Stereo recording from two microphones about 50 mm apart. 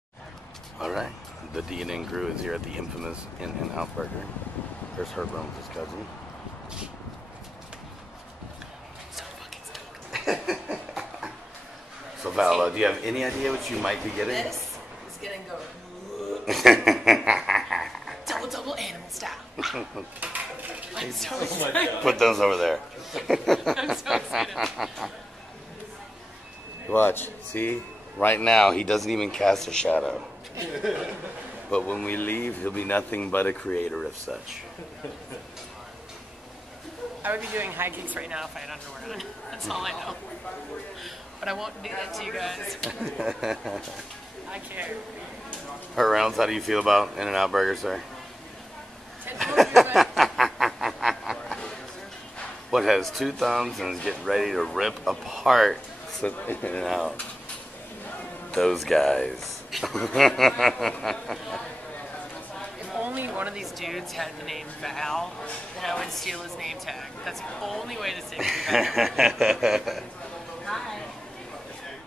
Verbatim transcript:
Alright, the D and N crew is here at the infamous In-N-Out Burger. There's Herb with his cousin. So fucking stoked. So Val, uh, do you have any idea what you might be getting? This is gonna go double double animal style. I'm so excited. Oh, put those over there. I'm so excited. Watch, see? Right now, he doesn't even cast a shadow. But when we leave, he'll be nothing but a creator of such. I would be doing high kicks right now if I had underwear on. That's all I know. But I won't do that to you guys. I care. Her Reynolds, how do you feel about In-N-Out Burger, sir? What has two thumbs and is getting ready to rip apart In-N-Out. Those guys. If only one of these dudes had the name Val, then I would steal his name tag. That's the only way to say it. Hi.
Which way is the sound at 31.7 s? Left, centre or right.
Left.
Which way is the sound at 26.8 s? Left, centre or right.
Left.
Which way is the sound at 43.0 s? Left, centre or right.
Centre.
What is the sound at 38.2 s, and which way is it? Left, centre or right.
Speech, centre.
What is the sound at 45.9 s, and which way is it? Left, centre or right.
Speech, centre.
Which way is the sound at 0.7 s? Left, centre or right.
Centre.